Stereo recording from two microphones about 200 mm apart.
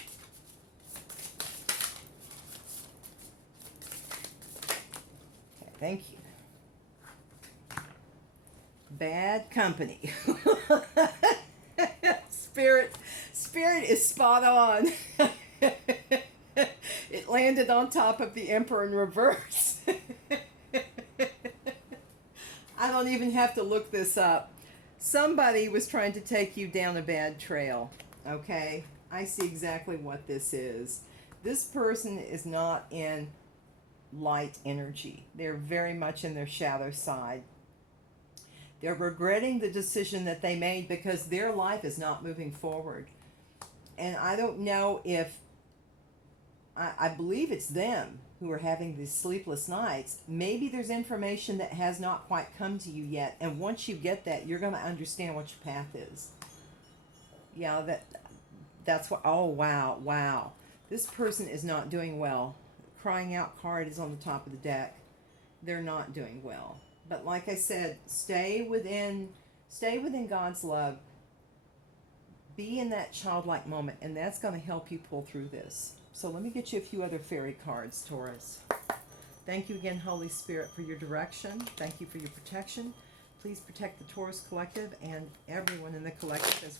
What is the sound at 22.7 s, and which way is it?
A woman's voice, 45° right (ahead or behind).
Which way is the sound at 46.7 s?
40° right (ahead or behind).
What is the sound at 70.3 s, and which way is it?
Speech, 45° right (ahead or behind).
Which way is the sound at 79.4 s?
55° right (ahead or behind).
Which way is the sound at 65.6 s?
40° right (ahead or behind).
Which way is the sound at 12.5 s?
55° right (ahead or behind).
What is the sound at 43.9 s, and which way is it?
A woman's voice, 40° right (ahead or behind).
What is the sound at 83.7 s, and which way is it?
Speech, 55° right (ahead or behind).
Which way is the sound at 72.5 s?
40° right (ahead or behind).